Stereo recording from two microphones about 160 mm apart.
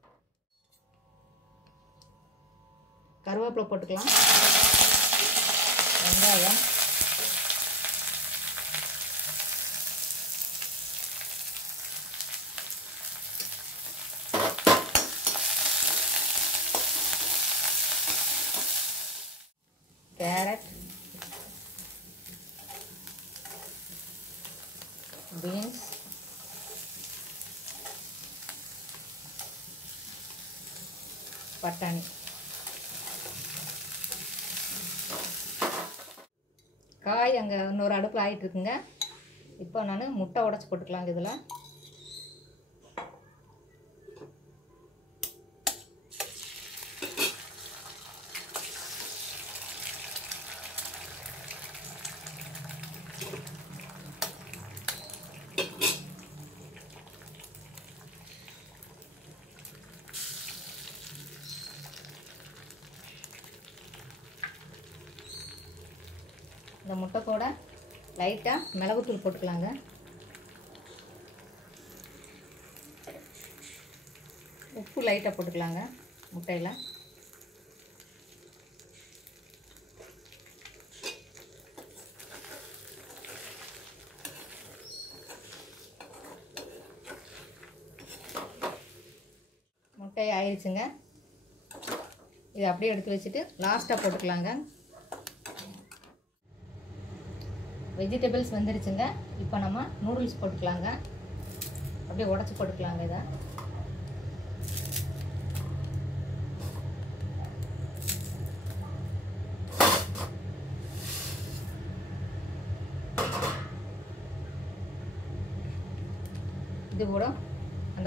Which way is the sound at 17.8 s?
Centre (ahead or behind).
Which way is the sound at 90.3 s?
45° left (ahead or behind).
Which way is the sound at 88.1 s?
Centre (ahead or behind).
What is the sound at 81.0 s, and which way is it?
Cutlery, centre (ahead or behind).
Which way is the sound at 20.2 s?
15° left (ahead or behind).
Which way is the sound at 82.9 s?
Centre (ahead or behind).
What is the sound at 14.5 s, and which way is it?
Stir, 5° right (ahead or behind).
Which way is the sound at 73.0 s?
Centre (ahead or behind).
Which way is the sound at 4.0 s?
5° right (ahead or behind).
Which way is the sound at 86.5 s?
Centre (ahead or behind).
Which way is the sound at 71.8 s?
Centre (ahead or behind).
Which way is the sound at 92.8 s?
50° left (ahead or behind).